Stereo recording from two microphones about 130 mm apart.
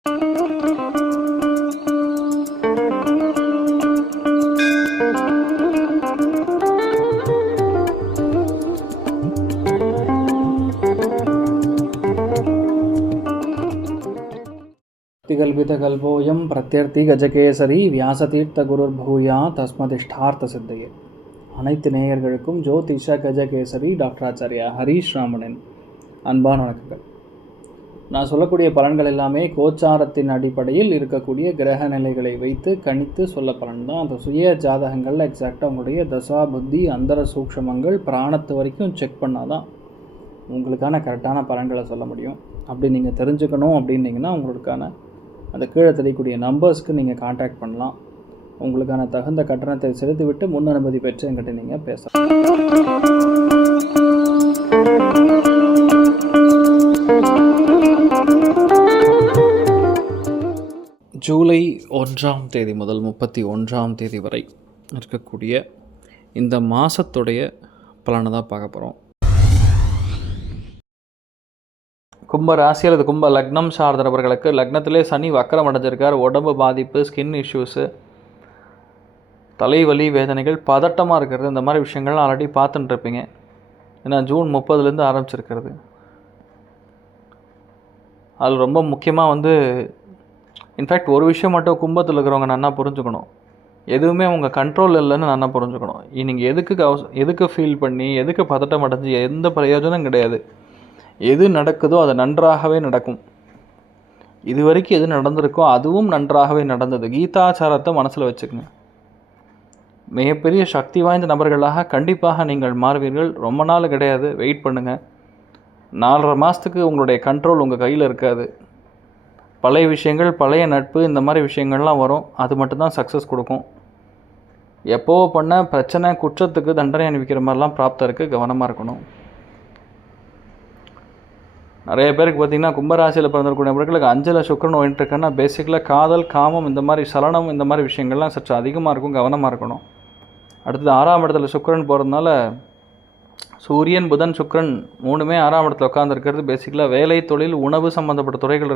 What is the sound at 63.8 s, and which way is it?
Speech, 30° right (ahead or behind).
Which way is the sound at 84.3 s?
5° right (ahead or behind).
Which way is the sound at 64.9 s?
65° right (ahead or behind).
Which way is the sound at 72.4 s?
20° right (ahead or behind).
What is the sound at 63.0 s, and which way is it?
Speech, 25° right (ahead or behind).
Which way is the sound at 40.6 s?
30° right (ahead or behind).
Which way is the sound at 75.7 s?
40° left (ahead or behind).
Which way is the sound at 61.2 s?
5° right (ahead or behind).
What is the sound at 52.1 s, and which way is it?
Music, centre (ahead or behind).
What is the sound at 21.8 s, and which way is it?
Speech, 30° right (ahead or behind).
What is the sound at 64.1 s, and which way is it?
Speech, 55° right (ahead or behind).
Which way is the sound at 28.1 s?
30° right (ahead or behind).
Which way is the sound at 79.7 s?
40° left (ahead or behind).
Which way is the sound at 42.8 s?
35° right (ahead or behind).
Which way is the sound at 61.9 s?
65° right (ahead or behind).